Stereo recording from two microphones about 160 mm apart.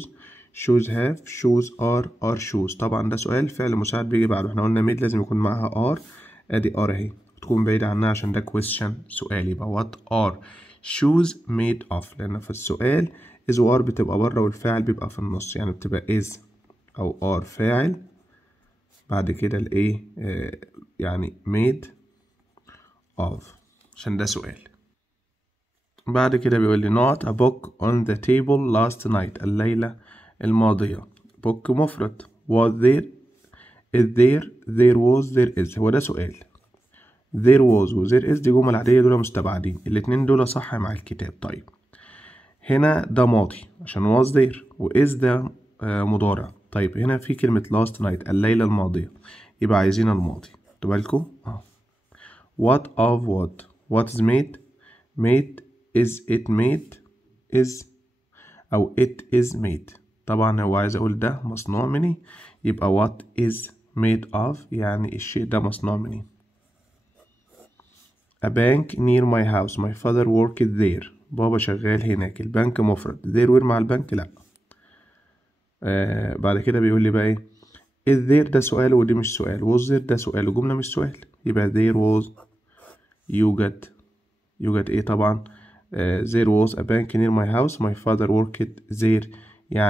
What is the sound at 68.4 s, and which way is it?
Speech, 10° left (ahead or behind).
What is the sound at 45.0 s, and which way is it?
Speech, 10° left (ahead or behind).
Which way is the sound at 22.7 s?
15° left (ahead or behind).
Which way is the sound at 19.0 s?
15° left (ahead or behind).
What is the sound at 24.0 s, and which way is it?
Speech, centre (ahead or behind).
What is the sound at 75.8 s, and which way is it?
Speech, 10° left (ahead or behind).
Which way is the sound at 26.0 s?
5° left (ahead or behind).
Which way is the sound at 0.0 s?
15° left (ahead or behind).